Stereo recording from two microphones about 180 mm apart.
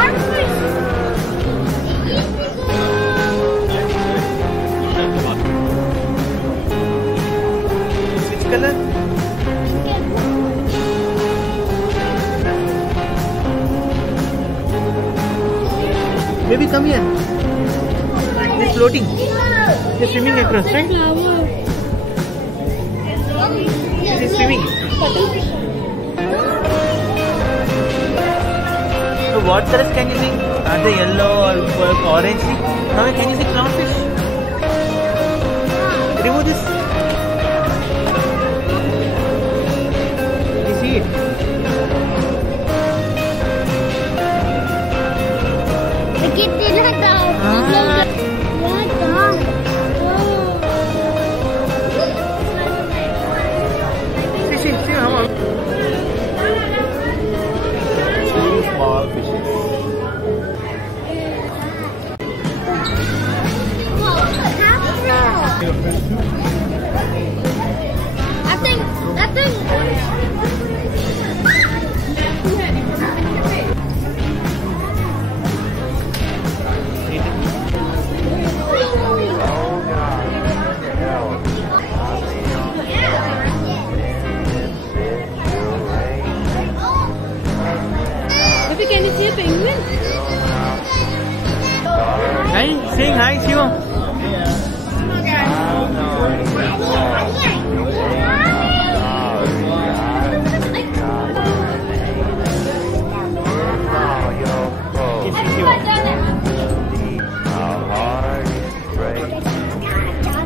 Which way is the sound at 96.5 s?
10° right (ahead or behind).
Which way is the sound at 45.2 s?
Centre (ahead or behind).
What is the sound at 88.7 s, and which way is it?
Music, 40° left (ahead or behind).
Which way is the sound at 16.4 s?
Centre (ahead or behind).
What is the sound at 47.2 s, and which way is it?
Music, centre (ahead or behind).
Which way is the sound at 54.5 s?
10° right (ahead or behind).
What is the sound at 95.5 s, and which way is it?
Music, centre (ahead or behind).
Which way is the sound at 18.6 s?
Centre (ahead or behind).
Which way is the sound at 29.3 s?
5° right (ahead or behind).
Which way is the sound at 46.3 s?
50° left (ahead or behind).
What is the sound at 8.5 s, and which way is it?
Music, 5° right (ahead or behind).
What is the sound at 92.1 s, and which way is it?
Speech, 10° left (ahead or behind).